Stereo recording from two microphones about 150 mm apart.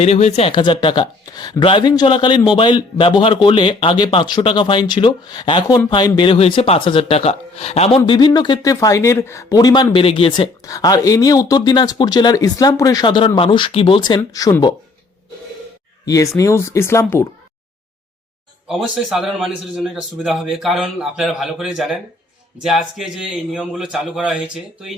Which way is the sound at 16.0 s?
25° left (ahead or behind).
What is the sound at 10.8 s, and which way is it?
Speech, 25° left (ahead or behind).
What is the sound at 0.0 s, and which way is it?
Speech, 45° left (ahead or behind).